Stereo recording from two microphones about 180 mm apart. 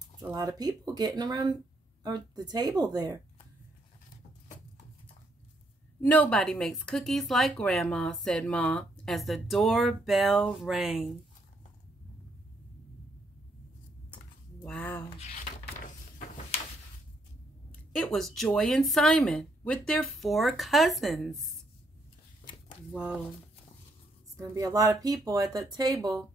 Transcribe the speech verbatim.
A lot of people getting around the table there. Nobody makes cookies like Grandma, said Ma, as the doorbell rang. Wow. It was Joy and Simon with their four cousins. Whoa. It's going to be a lot of people at the table.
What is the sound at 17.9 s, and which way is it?
Speech, centre (ahead or behind).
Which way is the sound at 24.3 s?
20° right (ahead or behind).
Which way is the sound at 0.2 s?
20° right (ahead or behind).